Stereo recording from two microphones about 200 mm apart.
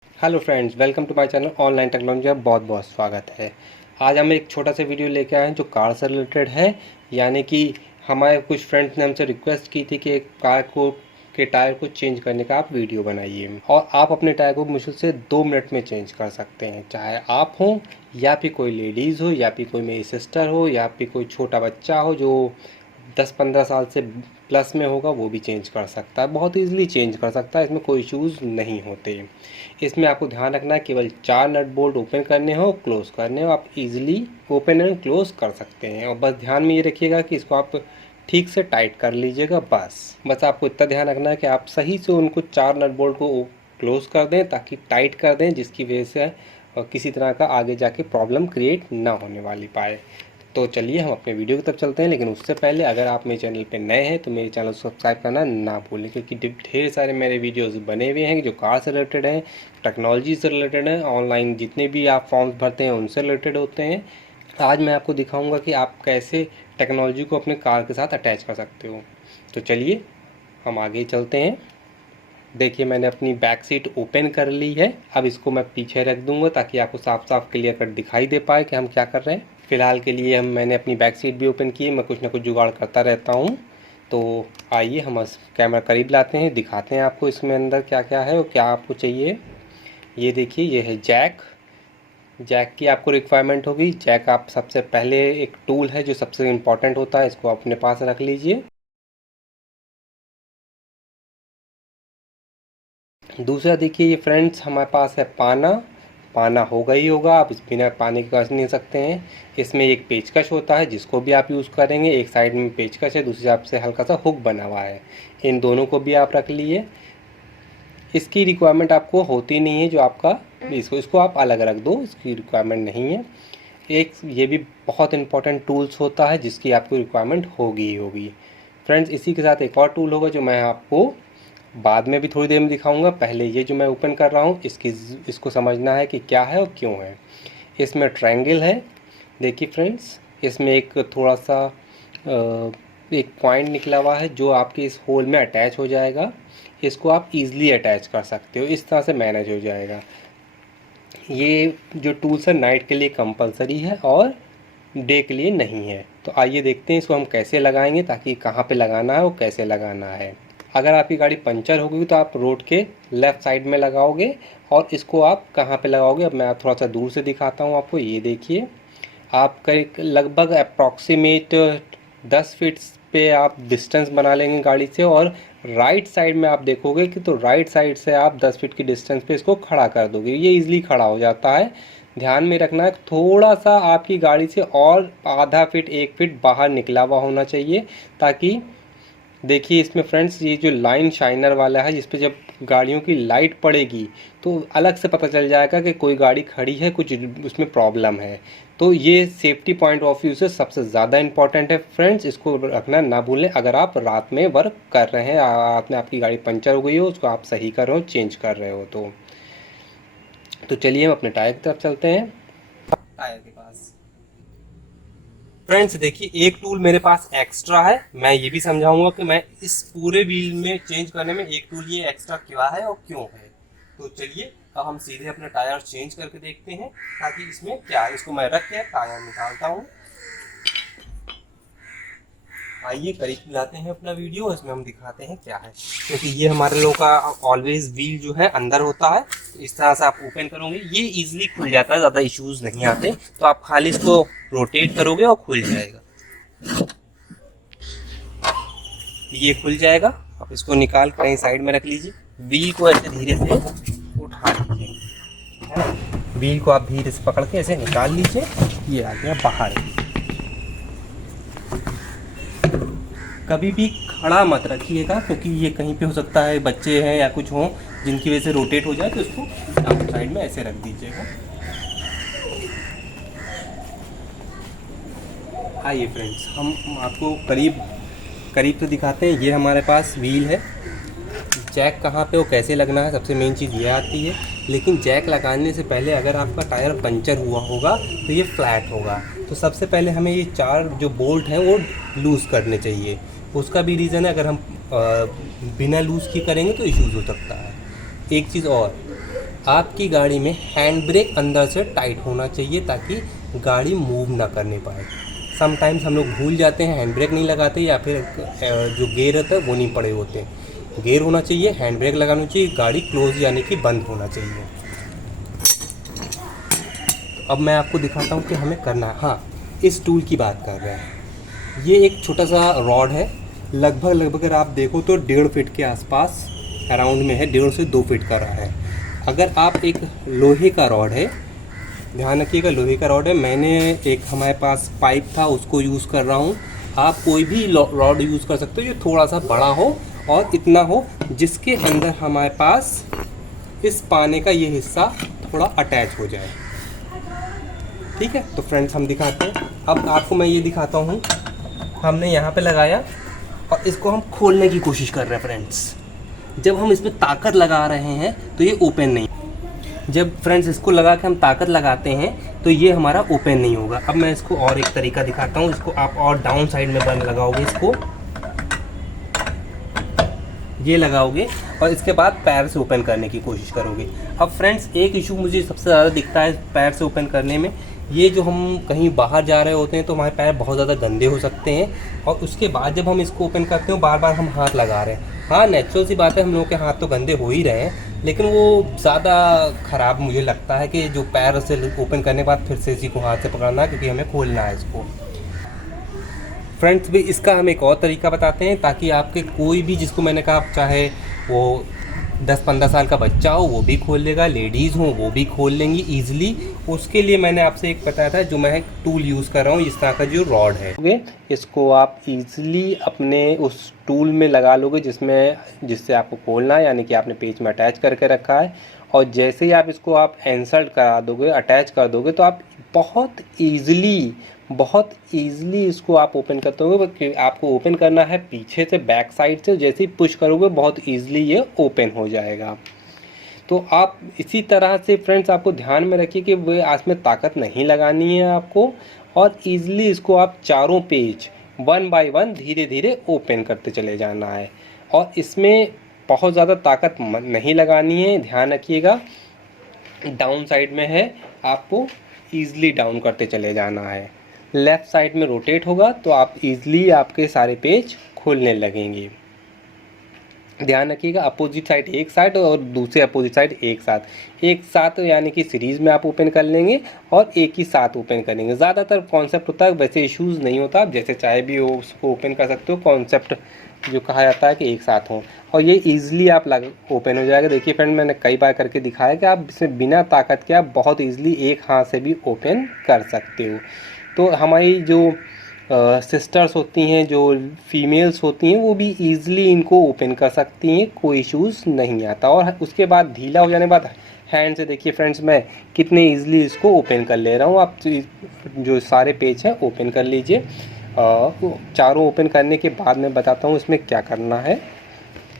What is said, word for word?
Hello friends, welcome to my channel online technology में बहुत बहुत स्वागत है। आज हम एक छोटा सा वीडियो लेके आए हैं जो कार से रिलेटेड है। यानी कि हमारे कुछ फ्रेंड्स ने हमसे रिक्वेस्ट की थी कि एक कार को के टायर को चेंज करने का आप वीडियो बनाइए, और आप अपने टायर को मुश्किल से दो मिनट में चेंज कर सकते हैं। चाहे आप हों या फिर कोई लेडीज़ हो या फिर कोई मेरी सिस्टर हो या फिर कोई छोटा बच्चा हो जो दस पंद्रह साल से प्लस में होगा, वो भी चेंज कर सकता है। बहुत इजीली चेंज कर सकता है, इसमें कोई इश्यूज़ नहीं होते। इसमें आपको ध्यान रखना है केवल चार नट बोल्ट ओपन करने हो, क्लोज करने हो, आप इजीली ओपन एंड क्लोज कर सकते हैं। और बस ध्यान में ये रखिएगा कि इसको आप ठीक से टाइट कर लीजिएगा। बस बस आपको इतना ध्यान रखना है कि आप सही से उनको चार नट बोल्ट को क्लोज कर दें, ताकि टाइट कर दें, जिसकी वजह से किसी तरह का आगे जाके प्रॉब्लम क्रिएट ना होने वाली पाए। तो चलिए हम अपने वीडियो की तरफ चलते हैं। लेकिन उससे पहले अगर आप मेरे चैनल पे नए हैं तो मेरे चैनल को सब्सक्राइब करना ना भूलें, क्योंकि ढेर सारे मेरे वीडियोस बने हुए हैं जो कार से रिलेटेड हैं, टेक्नोलॉजी से रिलेटेड हैं, ऑनलाइन जितने भी आप फॉर्म्स भरते हैं उनसे रिलेटेड होते हैं। आज मैं आपको दिखाऊंगा कि आप कैसे टेक्नोलॉजी को अपने कार के साथ अटैच कर सकते हो। तो चलिए हम आगे चलते हैं। देखिए, मैंने अपनी बैक सीट ओपन कर ली है। अब इसको मैं पीछे रख दूँगा ताकि आपको साफ साफ क्लियर कट दिखाई दे पाए कि हम क्या कर रहे हैं। फ़िलहाल के लिए हम मैंने अपनी बैक सीट भी ओपन की है। मैं कुछ ना कुछ जुगाड़ करता रहता हूँ। तो आइए हम कैमरा करीब लाते हैं, दिखाते हैं आपको इसमें अंदर क्या क्या है और क्या आपको चाहिए। ये देखिए, ये है जैक। जैक की आपको रिक्वायरमेंट होगी। जैक आप सबसे पहले एक टूल है जो सबसे इम्पॉर्टेंट होता है, इसको अपने पास रख लीजिए। दूसरा देखिए, ये फ्रेंड्स हमारे पास है पाना। पाना होगा ही होगा, आप इस बिना पानी के कर नहीं सकते हैं। इसमें एक पेचकश होता है जिसको भी आप यूज़ करेंगे। एक साइड में पेचकश है, दूसरी साइड से हल्का सा हुक बना हुआ है। इन दोनों को भी आप रख लिए। इसकी रिक्वायरमेंट आपको होती नहीं है, जो आपका इसको इसको आप अलग रख दो, इसकी रिक्वायरमेंट नहीं है। एक ये भी बहुत इंपॉर्टेंट टूल्स होता है जिसकी आपको रिक्वायरमेंट होगी ही होगी। फ्रेंड्स, इसी के साथ एक और टूल होगा जो मैं आपको बाद में भी थोड़ी देर में दिखाऊंगा। पहले ये जो मैं ओपन कर रहा हूँ, इसकी इसको समझना है कि क्या है और क्यों है। इसमें ट्रायंगल है। देखिए फ्रेंड्स, इसमें एक थोड़ा सा एक पॉइंट निकला हुआ है जो आपके इस होल में अटैच हो जाएगा। इसको आप इजीली अटैच कर सकते हो, इस तरह से मैनेज हो जाएगा। ये जो टूल्स है नाइट के लिए कंपलसरी है और डे के लिए नहीं है। तो आइए देखते हैं इसको हम कैसे लगाएंगे, ताकि कहाँ पे लगाना है और कैसे लगाना है। अगर आपकी गाड़ी पंचर होगी तो आप रोड के लेफ़्ट साइड में लगाओगे, और इसको आप कहाँ पे लगाओगे अब मैं थोड़ा सा दूर से दिखाता हूँ आपको। ये देखिए, आप करीब लगभग अप्रॉक्सीमेट दस फीट पे आप डिस्टेंस बना लेंगे गाड़ी से, और राइट साइड में आप देखोगे कि तो राइट साइड से आप दस फीट की डिस्टेंस पे इसको खड़ा कर दोगे। ये इजीली खड़ा हो जाता है। ध्यान में रखना है थोड़ा सा आपकी गाड़ी से और आधा फीट एक फीट बाहर निकला हुआ होना चाहिए, ताकि देखिए इसमें फ्रेंड्स ये जो लाइन शाइनर वाला है, जिस पे जब गाड़ियों की लाइट पड़ेगी तो अलग से पता चल जाएगा कि कोई गाड़ी खड़ी है, कुछ उसमें प्रॉब्लम है। तो ये सेफ्टी पॉइंट ऑफ व्यू से सबसे ज़्यादा इम्पॉर्टेंट है फ्रेंड्स, इसको रखना ना भूलें। अगर आप रात में वर्क कर रहे हैं, रात में आपकी गाड़ी पंचर हो गई हो, उसको आप सही कर रहे हो, चेंज कर रहे हो, तो तो चलिए हम अपने टायर की तरफ चलते हैं। टायर के पास फ्रेंड्स देखिए, एक टूल मेरे पास एक्स्ट्रा है। मैं ये भी समझाऊंगा कि मैं इस पूरे व्हील में चेंज करने में एक टूल ये एक्स्ट्रा क्या है और क्यों है। तो चलिए अब हम सीधे अपना टायर चेंज करके देखते हैं, ताकि इसमें क्या है। इसको मैं रख के टायर निकालता हूँ। आइए करीब लाते हैं अपना वीडियो, इसमें हम दिखाते हैं क्या है। क्योंकि ये हमारे लोगों का ऑलवेज व्हील जो है अंदर होता है, तो इस तरह से आप ओपन करोगे, ये इजीली खुल जाता है, ज़्यादा इश्यूज नहीं आते। तो आप खाली इसको रोटेट करोगे और खुल जाएगा। ये खुल जाएगा। आप इसको निकाल कहीं साइड में रख लीजिए। व्हील को ऐसे धीरे से उठा लीजिए। बीर को आप धीरे से पकड़ के ऐसे निकाल लीजिए। ये आ गया बाहर। कभी भी खड़ा मत रखिएगा, क्योंकि ये कहीं पे हो सकता है बच्चे हैं या कुछ हों जिनकी वजह से रोटेट हो जाए, तो इसको आप साइड में ऐसे रख दीजिएगा। आइए फ्रेंड्स, हम आपको करीब करीब तो दिखाते हैं। ये हमारे पास व्हील है। जैक कहाँ पे वो कैसे लगना है, सबसे मेन चीज़ ये आती है। लेकिन जैक लगाने से पहले अगर आपका टायर पंचर हुआ होगा तो ये फ्लैट होगा, तो सबसे पहले हमें ये चार जो बोल्ट हैं वो लूज़ करने चाहिए। उसका भी रीज़न है, अगर हम आ, बिना लूज़ की करेंगे तो इश्यूज़ हो सकता है। एक चीज़ और, आपकी गाड़ी में हैंड ब्रेक अंदर से टाइट होना चाहिए ताकि गाड़ी मूव ना करने पाए। समटाइम्स हम लोग भूल जाते हैं, हैंड ब्रेक नहीं लगाते, या फिर जो गेयर होता है वो नहीं पड़े होते हैं। गेयर होना चाहिए, हैंड ब्रेक लगाना चाहिए, गाड़ी क्लोज यानी कि बंद होना चाहिए। अब मैं आपको दिखाता हूँ कि हमें करना है। हाँ, इस टूल की बात कर रहे हैं। ये एक छोटा सा रॉड है, लगभग लगभग अगर आप देखो तो डेढ़ फीट के आसपास अराउंड में है, डेढ़ से दो फीट का रहा है। अगर आप एक लोहे का रॉड है, ध्यान रखिएगा लोहे का रॉड है, मैंने एक हमारे पास पाइप था उसको यूज़ कर रहा हूँ। आप कोई भी रॉड यूज़ कर सकते हो जो थोड़ा सा बड़ा हो और इतना हो जिसके अंदर हमारे पास इस पाने का ये हिस्सा थोड़ा अटैच हो जाए। ठीक है, तो फ्रेंड्स हम दिखाते हैं। अब आपको मैं ये दिखाता हूँ, हमने यहाँ पे लगाया और इसको हम खोलने की कोशिश कर रहे हैं फ्रेंड्स। जब हम इसमें ताकत लगा रहे हैं तो ये ओपन नहीं, जब फ्रेंड्स इसको लगा के हम ताकत लगाते हैं तो ये हमारा ओपन नहीं होगा। अब मैं इसको और एक तरीका दिखाता हूँ। इसको आप और डाउन साइड में बंद लगाओगे, इसको ये लगाओगे और इसके बाद पैर से ओपन करने की कोशिश करोगे। अब फ्रेंड्स एक इशू मुझे सबसे ज़्यादा दिखता है पैर से ओपन करने में, ये जो हम कहीं बाहर जा रहे होते हैं तो हमारे पैर बहुत ज़्यादा गंदे हो सकते हैं और उसके बाद जब हम इसको ओपन करते हैं बार बार हम हाथ लगा रहे हैं। हाँ, नेचुरल सी बात है, हम लोगों के हाथ तो गंदे हो ही रहे हैं, लेकिन वो ज़्यादा ख़राब मुझे लगता है कि जो पैर से ओपन करने के बाद फिर से इसी को हाथ से पकड़ना, क्योंकि हमें खोलना है इसको। फ्रेंड्स भी इसका हम एक और तरीका बताते हैं ताकि आपके कोई भी, जिसको मैंने कहा चाहे वो दस पंद्रह साल का बच्चा हो वो भी खोल लेगा, लेडीज़ हो वो भी खोल लेंगी ईजिली। उसके लिए मैंने आपसे एक बताया था, जो मैं एक टूल यूज़ कर रहा हूँ, इस तरह का जो रॉड है, इसको आप ईजिली अपने उस टूल में लगा लोगे जिसमें जिससे आपको खोलना है, यानी कि आपने पेच में अटैच करके रखा है। और जैसे ही आप इसको आप इंसर्ट करा दोगे, अटैच कर दोगे, तो आप बहुत ईजिली बहुत ईजिली इसको आप ओपन करते होगे। आपको ओपन करना है पीछे से, बैक साइड से, जैसे ही पुश करोगे बहुत ईजिली ये ओपन हो जाएगा। तो आप इसी तरह से फ्रेंड्स आपको ध्यान में रखिए कि वो इसमें ताकत नहीं लगानी है आपको, और ईजिली इसको आप चारों पेज वन बाय वन धीरे धीरे ओपन करते चले जाना है। और इसमें बहुत ज़्यादा ताकत नहीं लगानी है, ध्यान रखिएगा। डाउन साइड में है, आपको ईजिली डाउन करते चले जाना है। लेफ़्ट साइड में रोटेट होगा तो आप ईजिली आपके सारे पेज खोलने लगेंगे। ध्यान रखिएगा, अपोजिट साइड एक साइड और दूसरे अपोजिट साइड एक साथ एक साथ यानी कि सीरीज़ में आप ओपन कर लेंगे और एक ही साथ ओपन करेंगे। ज़्यादातर कॉन्सेप्ट होता है, वैसे इश्यूज़ नहीं होता, आप जैसे चाहे भी हो उसको ओपन कर सकते हो। कॉन्सेप्ट जो कहा जाता है कि एक साथ हो, और ये ईजिली आप लग ओपन हो जाएगा। देखिए फ्रेंड, मैंने कई बार करके दिखाया कि आप इसमें बिना ताकत के आप बहुत ईजिली एक हाथ से भी ओपन कर सकते हो। तो हमारी जो सिस्टर्स uh, होती हैं, जो फीमेल्स होती हैं, वो भी ईजिली इनको ओपन कर सकती हैं, कोई इश्यूज़ नहीं आता। और उसके बाद ढीला हो जाने के बाद हैंड से देखिए फ्रेंड्स मैं कितने ईजिली इसको ओपन कर ले रहा हूँ। आप जो सारे पेज हैं ओपन कर लीजिए। चारों ओपन करने के बाद मैं बताता हूँ इसमें क्या करना है।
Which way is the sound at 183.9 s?
25° left (ahead or behind).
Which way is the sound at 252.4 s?
5° right (ahead or behind).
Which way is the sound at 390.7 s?
25° left (ahead or behind).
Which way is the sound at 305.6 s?
25° left (ahead or behind).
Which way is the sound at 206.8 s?
25° left (ahead or behind).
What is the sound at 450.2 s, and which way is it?
Speech, 25° left (ahead or behind).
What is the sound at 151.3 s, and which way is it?
Speech, 25° left (ahead or behind).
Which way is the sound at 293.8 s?
45° left (ahead or behind).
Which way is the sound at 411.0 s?
20° left (ahead or behind).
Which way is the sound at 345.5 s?
30° left (ahead or behind).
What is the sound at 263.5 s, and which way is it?
Speech, centre (ahead or behind).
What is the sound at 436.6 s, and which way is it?
Speech, 25° left (ahead or behind).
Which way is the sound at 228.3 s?
5° right (ahead or behind).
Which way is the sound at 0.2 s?
25° left (ahead or behind).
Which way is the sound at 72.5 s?
25° left (ahead or behind).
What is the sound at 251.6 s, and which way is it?
Speech, 20° right (ahead or behind).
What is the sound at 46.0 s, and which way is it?
Speech, 25° left (ahead or behind).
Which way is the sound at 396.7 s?
35° left (ahead or behind).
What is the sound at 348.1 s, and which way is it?
A man's voice, 30° left (ahead or behind).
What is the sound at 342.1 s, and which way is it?
A man's voice, 30° left (ahead or behind).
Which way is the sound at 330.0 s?
35° left (ahead or behind).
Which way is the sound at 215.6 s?
25° right (ahead or behind).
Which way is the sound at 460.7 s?
20° left (ahead or behind).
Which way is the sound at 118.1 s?
25° left (ahead or behind).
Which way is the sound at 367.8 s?
15° left (ahead or behind).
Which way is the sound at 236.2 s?
15° right (ahead or behind).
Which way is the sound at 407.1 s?
40° left (ahead or behind).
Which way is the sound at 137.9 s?
25° left (ahead or behind).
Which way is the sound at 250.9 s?
35° right (ahead or behind).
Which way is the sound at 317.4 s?
10° left (ahead or behind).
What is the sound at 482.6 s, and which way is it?
Speech, 20° left (ahead or behind).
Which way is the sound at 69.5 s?
25° left (ahead or behind).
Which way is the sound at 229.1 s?
5° left (ahead or behind).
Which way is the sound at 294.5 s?
25° left (ahead or behind).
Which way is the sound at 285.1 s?
25° left (ahead or behind).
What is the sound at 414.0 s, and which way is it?
Speech, 20° left (ahead or behind).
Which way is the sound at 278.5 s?
35° left (ahead or behind).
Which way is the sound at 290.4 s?
50° left (ahead or behind).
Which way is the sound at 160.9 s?
25° left (ahead or behind).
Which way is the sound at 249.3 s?
30° right (ahead or behind).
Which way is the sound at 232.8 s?
5° right (ahead or behind).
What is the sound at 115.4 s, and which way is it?
Speech, 25° left (ahead or behind).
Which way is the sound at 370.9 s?
20° left (ahead or behind).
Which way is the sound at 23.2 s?
30° left (ahead or behind).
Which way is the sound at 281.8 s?
25° left (ahead or behind).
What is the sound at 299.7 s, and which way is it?
Speech, 25° left (ahead or behind).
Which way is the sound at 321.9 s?
25° left (ahead or behind).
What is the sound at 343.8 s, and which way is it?
A man's voice, 30° left (ahead or behind).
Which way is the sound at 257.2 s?
5° right (ahead or behind).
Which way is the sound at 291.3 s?
30° left (ahead or behind).